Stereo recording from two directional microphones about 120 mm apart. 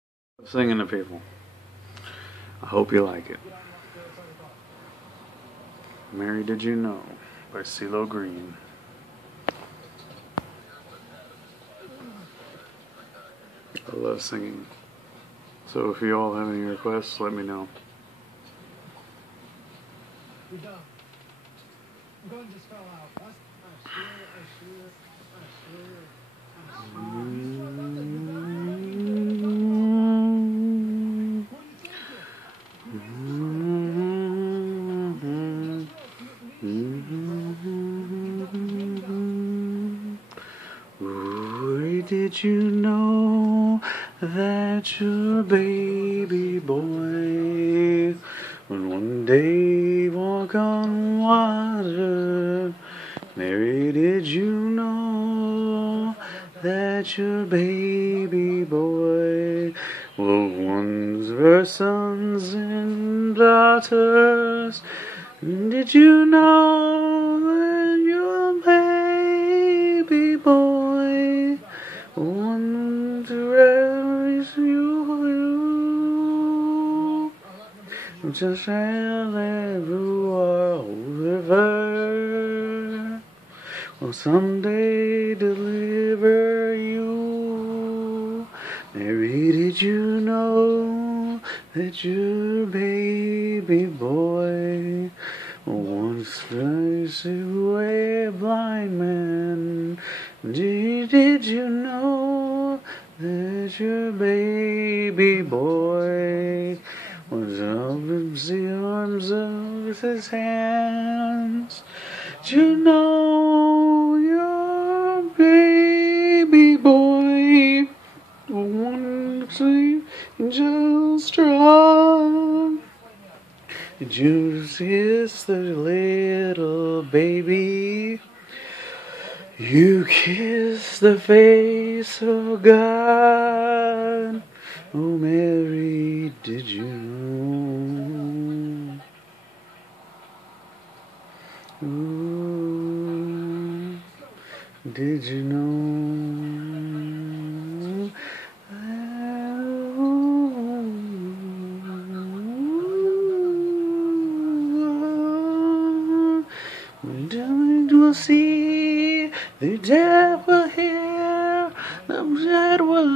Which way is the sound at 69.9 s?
20° right (ahead or behind).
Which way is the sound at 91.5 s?
40° right (ahead or behind).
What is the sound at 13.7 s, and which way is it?
Speech, 10° right (ahead or behind).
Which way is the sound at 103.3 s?
25° right (ahead or behind).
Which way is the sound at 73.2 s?
20° right (ahead or behind).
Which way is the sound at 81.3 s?
15° right (ahead or behind).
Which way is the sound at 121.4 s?
30° right (ahead or behind).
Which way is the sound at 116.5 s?
35° right (ahead or behind).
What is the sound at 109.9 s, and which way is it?
Speech, 10° right (ahead or behind).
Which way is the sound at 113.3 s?
15° right (ahead or behind).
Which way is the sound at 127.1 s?
25° right (ahead or behind).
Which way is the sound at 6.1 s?
20° right (ahead or behind).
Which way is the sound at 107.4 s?
25° right (ahead or behind).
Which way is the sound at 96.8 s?
30° right (ahead or behind).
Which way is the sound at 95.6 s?
25° right (ahead or behind).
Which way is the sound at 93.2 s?
30° right (ahead or behind).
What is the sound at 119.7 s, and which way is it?
Female singing, 30° right (ahead or behind).